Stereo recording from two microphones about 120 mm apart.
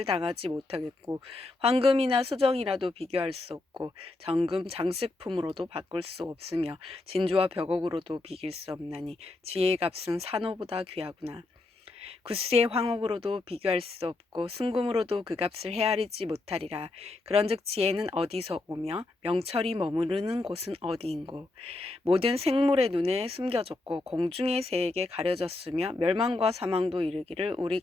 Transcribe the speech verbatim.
당하지 못하겠고 황금이나 수정이라도 비교할 수 없고 정금 장식품으로도 바꿀 수 없으며 진주와 벽옥으로도 비길 수 없나니 지혜의 값은 산호보다 귀하구나. 구스의 황옥으로도 비교할 수 없고 순금으로도 그 값을 헤아리지 못하리라. 그런즉 지혜는 어디서 오며 명철이 머무르는 곳은 어디인고. 모든 생물의 눈에 숨겨졌고 공중의 새에게 가려졌으며 멸망과 사망도 이르기를 우리가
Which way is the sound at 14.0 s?
45° right (ahead or behind).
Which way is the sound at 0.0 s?
55° right (ahead or behind).